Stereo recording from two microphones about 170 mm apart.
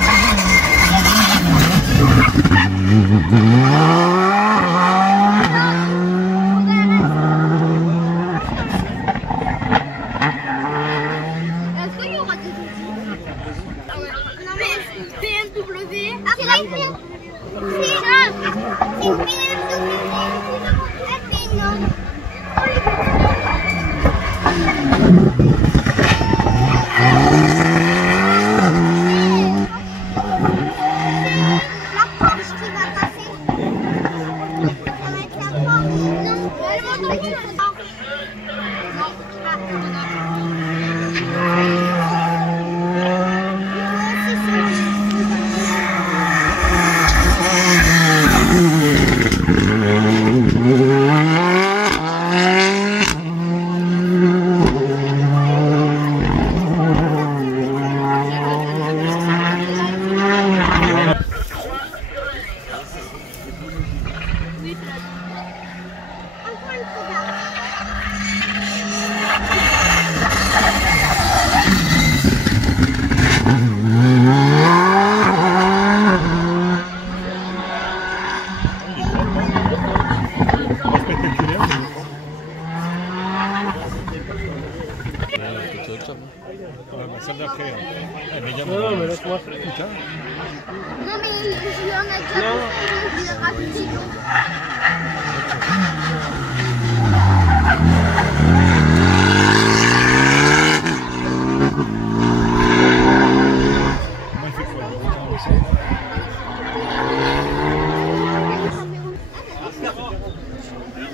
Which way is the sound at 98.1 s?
5° right (ahead or behind).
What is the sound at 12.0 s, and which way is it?
Music, 35° right (ahead or behind).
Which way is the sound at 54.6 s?
10° right (ahead or behind).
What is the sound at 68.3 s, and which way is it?
Vehicle, 90° right.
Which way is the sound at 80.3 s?
15° right (ahead or behind).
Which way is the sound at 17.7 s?
Centre (ahead or behind).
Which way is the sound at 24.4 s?
15° right (ahead or behind).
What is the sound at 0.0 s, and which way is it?
Vehicle, 15° right (ahead or behind).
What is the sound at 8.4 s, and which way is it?
Vehicle, 10° right (ahead or behind).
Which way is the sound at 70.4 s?
10° right (ahead or behind).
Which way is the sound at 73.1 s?
5° right (ahead or behind).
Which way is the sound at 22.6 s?
5° right (ahead or behind).